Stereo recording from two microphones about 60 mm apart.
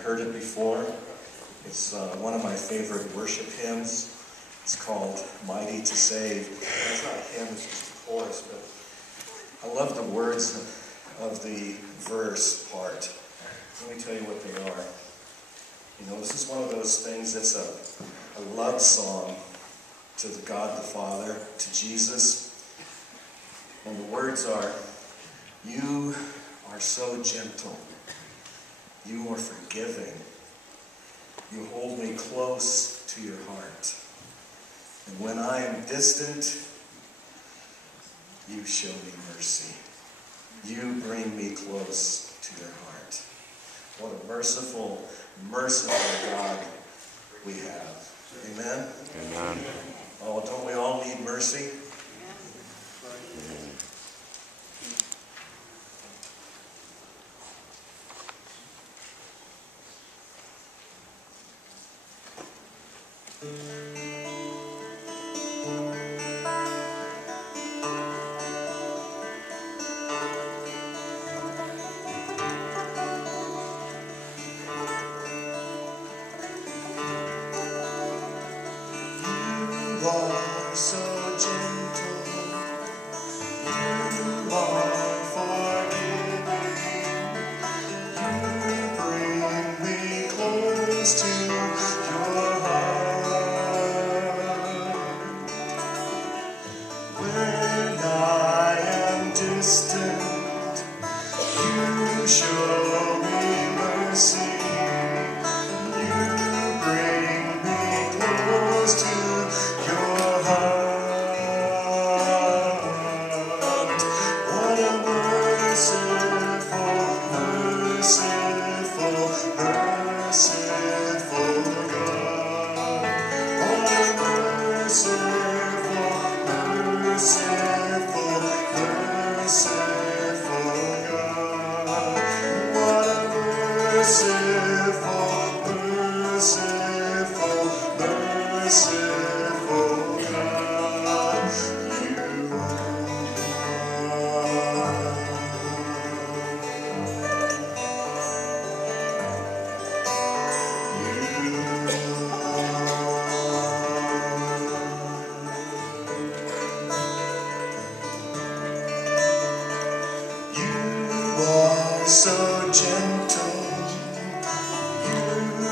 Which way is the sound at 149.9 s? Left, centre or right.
Centre.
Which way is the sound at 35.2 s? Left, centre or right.
Centre.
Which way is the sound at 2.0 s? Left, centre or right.
Centre.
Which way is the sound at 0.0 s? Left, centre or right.
Centre.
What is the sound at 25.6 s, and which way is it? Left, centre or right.
A man's voice, centre.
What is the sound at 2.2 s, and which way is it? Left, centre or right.
Speech, centre.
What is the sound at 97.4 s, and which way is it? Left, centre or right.
Music, centre.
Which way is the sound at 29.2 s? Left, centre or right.
Centre.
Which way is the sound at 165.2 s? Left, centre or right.
Centre.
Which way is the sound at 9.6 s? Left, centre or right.
Centre.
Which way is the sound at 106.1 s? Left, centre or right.
Centre.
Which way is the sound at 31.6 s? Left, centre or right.
Centre.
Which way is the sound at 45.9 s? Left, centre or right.
Left.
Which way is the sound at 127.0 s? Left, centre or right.
Centre.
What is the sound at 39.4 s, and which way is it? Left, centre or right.
A man's voice, centre.